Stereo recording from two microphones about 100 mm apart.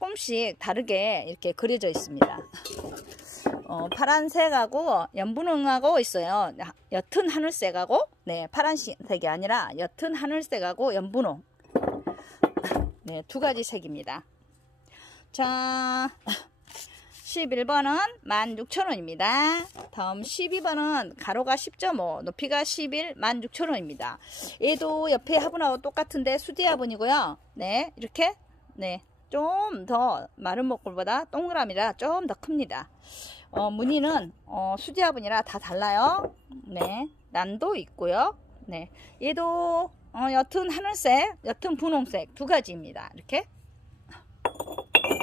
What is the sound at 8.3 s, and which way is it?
A woman's voice, 30° left (ahead or behind).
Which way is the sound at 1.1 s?
30° left (ahead or behind).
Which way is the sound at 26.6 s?
40° left (ahead or behind).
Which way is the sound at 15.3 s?
55° left (ahead or behind).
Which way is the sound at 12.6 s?
30° left (ahead or behind).